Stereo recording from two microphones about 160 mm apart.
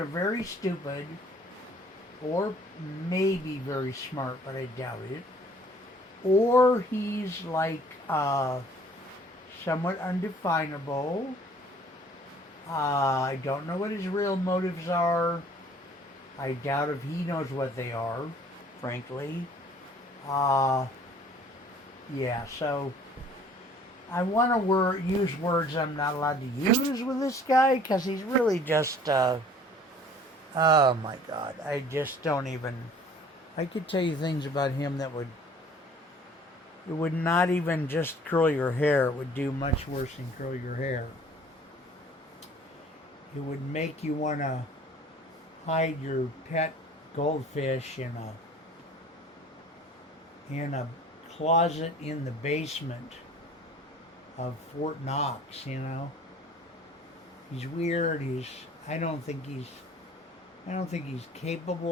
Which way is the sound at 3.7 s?
20° left (ahead or behind).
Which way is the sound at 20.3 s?
20° left (ahead or behind).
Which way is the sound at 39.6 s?
50° left (ahead or behind).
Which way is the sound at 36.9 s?
15° left (ahead or behind).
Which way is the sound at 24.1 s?
15° left (ahead or behind).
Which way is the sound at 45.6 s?
45° left (ahead or behind).